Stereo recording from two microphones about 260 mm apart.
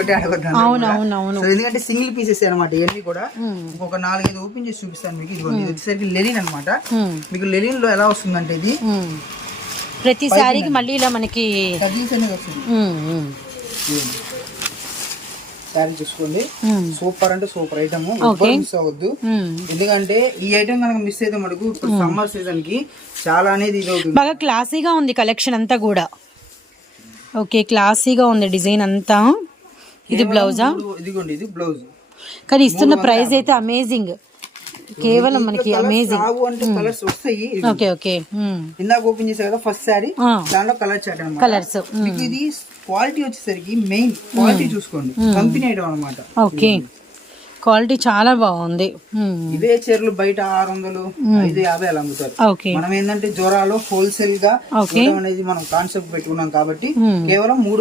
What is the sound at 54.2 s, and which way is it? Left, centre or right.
Speech, centre.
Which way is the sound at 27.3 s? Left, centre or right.
Centre.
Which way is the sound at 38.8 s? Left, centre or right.
Centre.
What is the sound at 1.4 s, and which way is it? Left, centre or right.
Speech, centre.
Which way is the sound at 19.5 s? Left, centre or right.
Centre.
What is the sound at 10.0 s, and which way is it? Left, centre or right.
Speech, centre.